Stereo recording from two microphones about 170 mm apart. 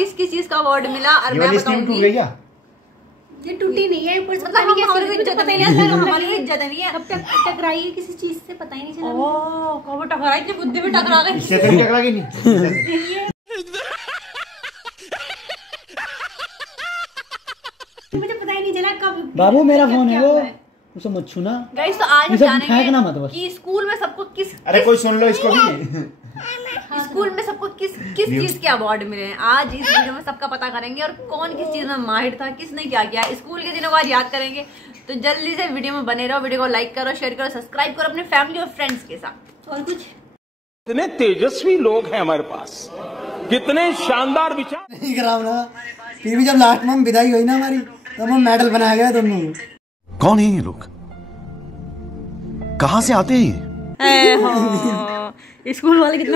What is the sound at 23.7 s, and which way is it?
A woman's voice, 5° right (ahead or behind).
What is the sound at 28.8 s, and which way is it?
A woman's voice, 10° right (ahead or behind).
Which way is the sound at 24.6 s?
40° left (ahead or behind).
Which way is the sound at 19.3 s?
35° left (ahead or behind).